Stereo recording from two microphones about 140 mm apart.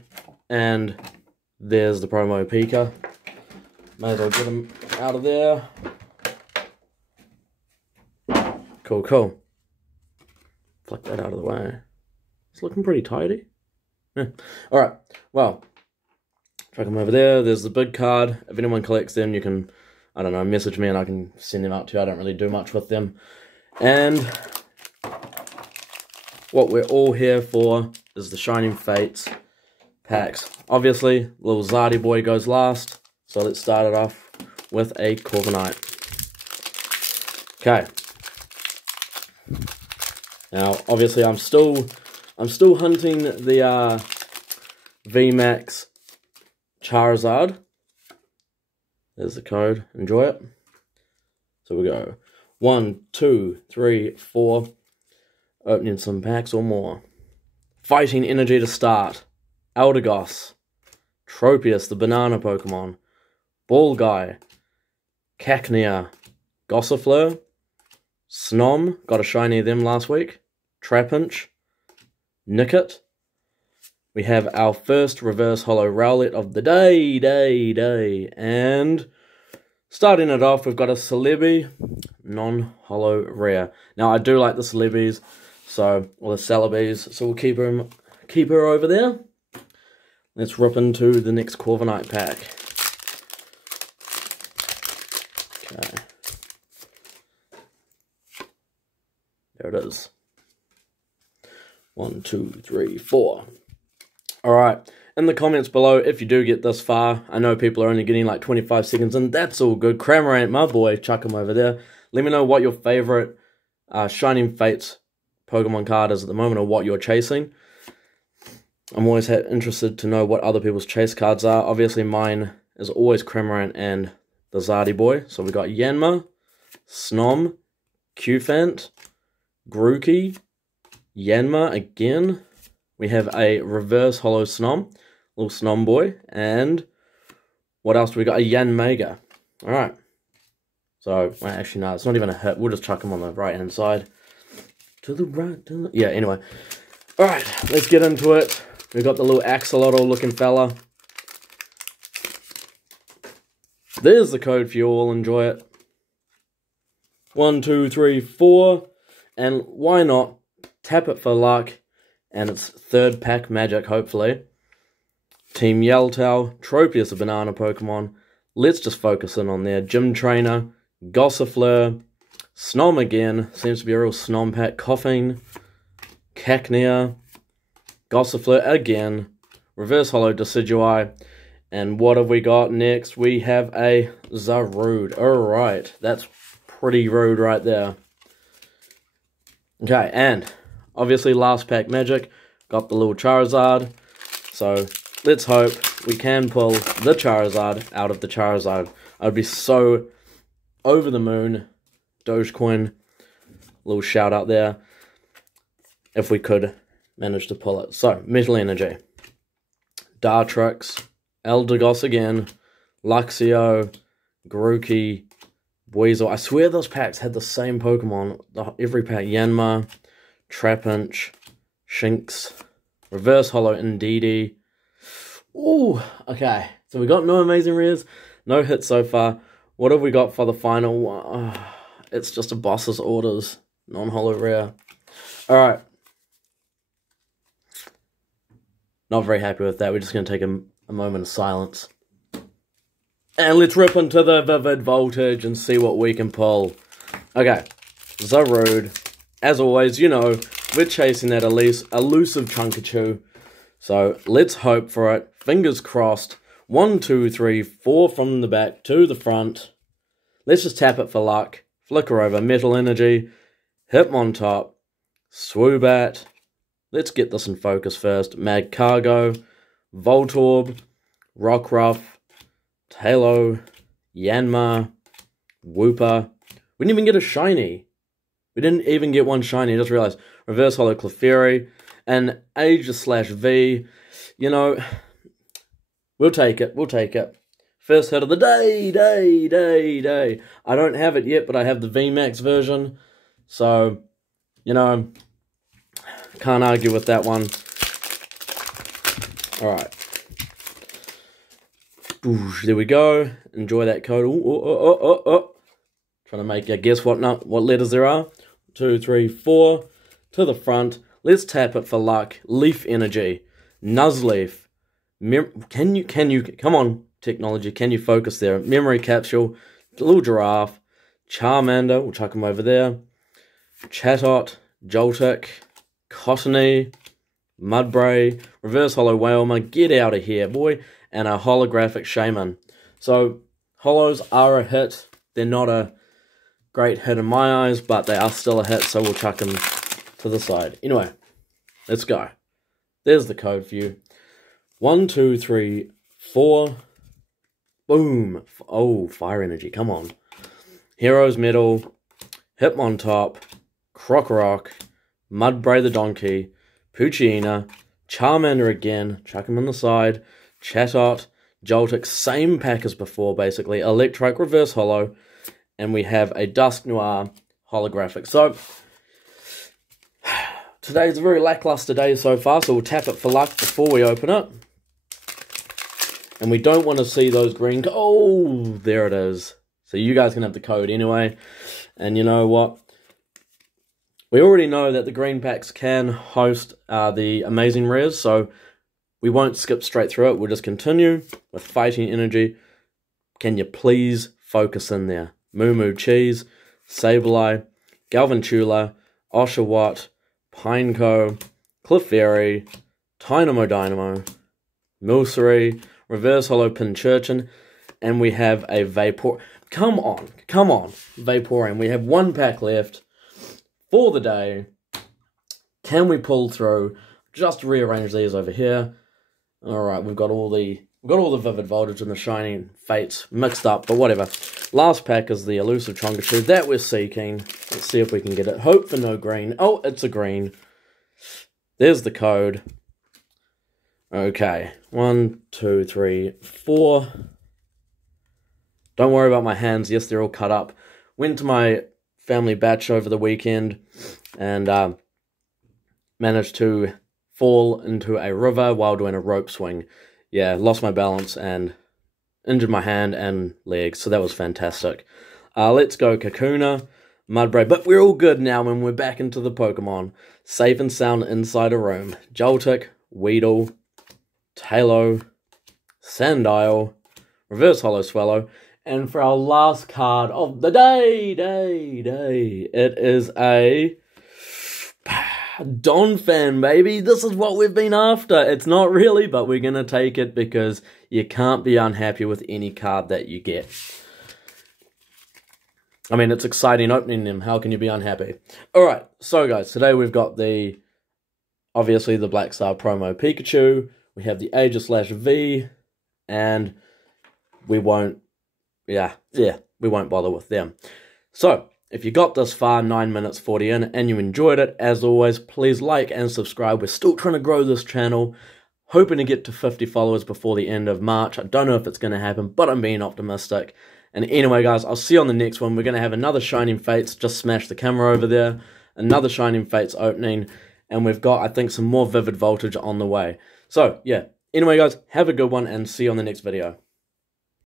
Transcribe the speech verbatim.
and there's the promo Pika. May as well get them out of there. Cool, cool. Flick that out of the way. It's looking pretty tidy. Yeah. Alright, well, chuck them over there. There's the big card. If anyone collects them, you can, I don't know, message me and I can send them out to you. I don't really do much with them. And what we're all here for is the Shining Fates packs. Obviously, little Zardy boy goes last, so let's start it off with a Corviknight. Okay. Now, obviously, I'm still, I'm still hunting the uh, V MAX Charizard. There's the code. Enjoy it. So we go one, two, three, four. Opening some packs or more. Fighting Energy to start. Eldegoss. Tropius, the banana Pokemon. Ball Guy. Cacnea. Gossifleur. Snom. Got a shiny of them last week. Trapinch. Nickit. We have our first reverse holo Rowlet of the day, day, day. And starting it off, we've got a Celebi non-holo rare. Now, I do like the Celebis. So, or the Celebis, so we'll keep her, keep her over there. Let's rip into the next Corviknight pack. Okay. There it is. One, two, three, four. Alright, in the comments below, if you do get this far, I know people are only getting like twenty-five seconds, and that's all good. Cramorant, my boy, chuck him over there. Let me know what your favourite uh, Shining Fates Pokemon card is at the moment, or what you're chasing. I'm always interested to know what other people's chase cards are. Obviously, mine is always Cramorant and the Zardy boy. So we got Yanma, Snom, Cufant, Grookey, Yanma again. We have a reverse holo Snom, little Snom boy, and what else do we got? A Yanmega. All right. So well, actually, no, it's not even a hit. We'll just chuck him on the right hand side. To the right, to the... yeah, anyway. Alright, let's get into it. We've got the little axolotl looking fella. There's the code for you all, enjoy it. One, two, three, four. And why not tap it for luck. And it's third pack magic, hopefully. Team Yellowtail, Tropius, a banana Pokemon. Let's just focus in on there. Gym Trainer, Gossifleur, Snom again, seems to be a real Snom pack. Coughing, Cacnea, Gossifleur again, reverse holo Decidueye, and what have we got next? We have a Zarude. Alright, that's pretty rude right there. Okay, and obviously last pack magic, got the little Charizard, so let's hope we can pull the Charizard out of the Charizard. I'd be so over the moon. Dogecoin, little shout out there, if we could manage to pull it. So, Metal Energy, Dartrix, Eldegoss again, Luxio, Grookey, Weasel. I swear those packs had the same Pokemon, every pack. Yanma, Trapinch, Shinx, reverse holo Indeedee. Ooh, okay, so we got no amazing rares, no hits so far. What have we got for the final one? Oh. It's just a boss's orders, non-holo rare. Alright. Not very happy with that. We're just going to take a, a moment of silence. And let's rip into the Vivid Voltage and see what we can pull. Okay. Zarude. As always, you know, we're chasing that elus elusive Chunkachu. So, let's hope for it. Fingers crossed. One, two, three, four from the back to the front. Let's just tap it for luck. Flicker over, Metal Energy, Hitmontop, Swoobat. Let's get this in focus first. Magcargo, Voltorb, Rockruff, Tailo, Yanma, Wooper. We didn't even get a shiny. We didn't even get one shiny, I just realized. Reverse Holo Clefairy, and Aegis slash V. You know, we'll take it, we'll take it. First hit of the day, day, day, day. I don't have it yet, but I have the V max version. So, you know, can't argue with that one. Alright. There we go. Enjoy that code. Ooh, oh, oh, oh, oh. Trying to make you guess what, not, what letters there are. Two, three, four. To the front. Let's tap it for luck. Leaf Energy. Nuzleaf. Mem can you, can you, come on, technology, can you focus there? Memory Capsule. Little Giraffe. Charmander. We'll chuck him over there. Chatot. Joltik. Cottony. Mudbray. Reverse Holo Wailmer. Get out of here, boy. And a holographic Shaman. So, holos are a hit. They're not a great hit in my eyes, but they are still a hit, so we'll chuck them to the side. Anyway, let's go. There's the code for you. One, two, three, four. Boom. Oh, Fire Energy, come on. Heroes Medal. Hitmontop. Krokorok. Mudbray the Donkey. Poochyena. Charmander again. Chuck him on the side. Chatot. Joltik. Same pack as before, basically. Electrike Reverse Holo. And we have a Dusknoir holographic. So, today's a very lackluster day so far, so we'll tap it for luck before we open it. And we don't want to see those green... Oh, there it is. So you guys can have the code anyway. And you know what? We already know that the green packs can host uh, the amazing rares, so we won't skip straight through it. We'll just continue with Fighting Energy. Can you please focus in there? Moo Moo Cheese, Sableye, Galvantula, Oshawott, Pineco, Clefairy, Tynamo Dynamo, Milcery, Reverse Holo Pinchurchin, and we have a Vapor... Come on, come on, Vaporeon. We have one pack left for the day. Can we pull through? Just rearrange these over here. Alright, we've got all the... We've got all the Vivid Voltage and the Shining Fates mixed up, but whatever. Last pack is the Elusive Chonkachu that we're seeking. Let's see if we can get it. Hope for no green. Oh, it's a green. There's the code. Okay. One, two, three, four. Don't worry about my hands. Yes, they're all cut up. Went to my family batch over the weekend and uh, managed to fall into a river while doing a rope swing. Yeah, lost my balance and injured my hand and legs, so that was fantastic. Uh, let's go Kakuna, Mudbray, but we're all good now when we're back into the Pokemon. Safe and sound inside a room. Joltik, Weedle, Talo, Sandile, Reverse Holo Swallow, and for our last card of the day, day, day, it is a... Donphan, baby. This is what we've been after. It's not really, but we're going to take it because you can't be unhappy with any card that you get. I mean, it's exciting opening them. How can you be unhappy? Alright, so guys, today we've got the, obviously, the Black Star promo Pikachu. We have the Aegis slash V, and we won't, yeah, yeah, we won't bother with them. So, if you got this far, nine minutes forty in, and you enjoyed it, as always, please like and subscribe. We're still trying to grow this channel, hoping to get to fifty followers before the end of March. I don't know if it's going to happen, but I'm being optimistic. And anyway, guys, I'll see you on the next one. We're going to have another Shining Fates. Just smash the camera over there. Another Shining Fates opening. And we've got, I think, some more Vivid Voltage on the way. So, yeah. Anyway, guys, have a good one, and see you on the next video.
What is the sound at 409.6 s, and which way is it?
Speech, 10° right (ahead or behind).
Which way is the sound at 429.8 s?
5° right (ahead or behind).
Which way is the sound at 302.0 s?
5° left (ahead or behind).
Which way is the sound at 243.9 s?
40° left (ahead or behind).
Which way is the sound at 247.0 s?
5° right (ahead or behind).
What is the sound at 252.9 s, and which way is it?
Speech, 35° left (ahead or behind).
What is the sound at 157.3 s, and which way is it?
Speech, 45° left (ahead or behind).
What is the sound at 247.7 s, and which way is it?
Speech, 5° left (ahead or behind).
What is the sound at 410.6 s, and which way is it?
Speech, 35° left (ahead or behind).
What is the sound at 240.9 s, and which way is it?
Speech, 25° right (ahead or behind).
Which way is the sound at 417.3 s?
55° right (ahead or behind).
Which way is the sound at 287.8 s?
Centre (ahead or behind).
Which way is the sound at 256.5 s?
Centre (ahead or behind).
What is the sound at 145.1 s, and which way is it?
Speech, 5° right (ahead or behind).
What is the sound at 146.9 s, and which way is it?
Speech, centre (ahead or behind).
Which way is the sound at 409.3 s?
10° left (ahead or behind).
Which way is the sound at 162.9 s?
20° right (ahead or behind).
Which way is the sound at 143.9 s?
10° right (ahead or behind).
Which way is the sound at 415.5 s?
20° right (ahead or behind).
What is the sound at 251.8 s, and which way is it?
Speech, 15° left (ahead or behind).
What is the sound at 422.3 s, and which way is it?
Speech, 10° left (ahead or behind).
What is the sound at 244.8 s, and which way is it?
Speech, 10° left (ahead or behind).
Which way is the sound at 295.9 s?
15° left (ahead or behind).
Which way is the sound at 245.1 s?
5° right (ahead or behind).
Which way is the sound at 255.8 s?
15° right (ahead or behind).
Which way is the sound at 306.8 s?
5° right (ahead or behind).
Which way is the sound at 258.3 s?
55° left (ahead or behind).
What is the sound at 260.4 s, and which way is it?
Speech, 30° left (ahead or behind).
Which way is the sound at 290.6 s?
15° left (ahead or behind).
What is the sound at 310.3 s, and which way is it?
Speech, 35° left (ahead or behind).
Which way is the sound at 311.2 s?
Centre (ahead or behind).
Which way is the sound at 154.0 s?
5° left (ahead or behind).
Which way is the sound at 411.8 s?
Centre (ahead or behind).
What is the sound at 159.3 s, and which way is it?
Speech, 30° left (ahead or behind).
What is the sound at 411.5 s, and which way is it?
Speech, 25° left (ahead or behind).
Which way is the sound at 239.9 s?
Centre (ahead or behind).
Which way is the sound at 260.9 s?
5° left (ahead or behind).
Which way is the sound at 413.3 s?
55° right (ahead or behind).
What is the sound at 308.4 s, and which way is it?
Speech, 50° left (ahead or behind).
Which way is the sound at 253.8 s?
5° left (ahead or behind).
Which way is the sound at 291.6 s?
25° right (ahead or behind).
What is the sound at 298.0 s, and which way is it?
Crumpling, 10° left (ahead or behind).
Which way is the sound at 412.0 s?
20° right (ahead or behind).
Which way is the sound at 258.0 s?
40° left (ahead or behind).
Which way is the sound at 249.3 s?
Centre (ahead or behind).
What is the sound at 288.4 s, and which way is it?
Speech, 20° left (ahead or behind).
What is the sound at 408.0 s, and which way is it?
Speech, centre (ahead or behind).